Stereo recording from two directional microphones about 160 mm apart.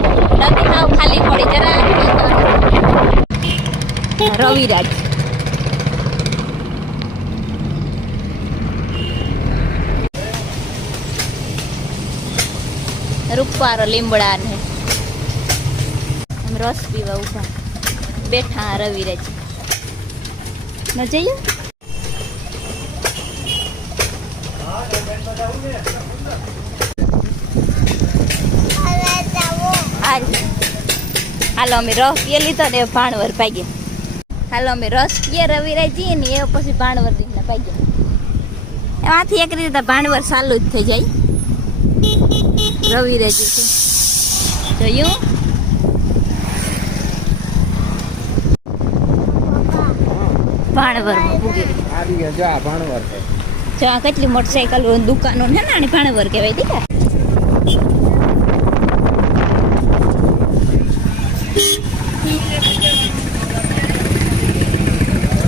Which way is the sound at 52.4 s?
35° right (ahead or behind).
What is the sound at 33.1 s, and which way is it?
Speech, 5° right (ahead or behind).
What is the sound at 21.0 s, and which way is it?
Speech, 40° right (ahead or behind).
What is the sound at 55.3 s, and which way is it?
Speech, 65° right (ahead or behind).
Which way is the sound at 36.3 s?
15° left (ahead or behind).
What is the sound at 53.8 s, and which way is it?
Speech, 45° right (ahead or behind).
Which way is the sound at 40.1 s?
20° right (ahead or behind).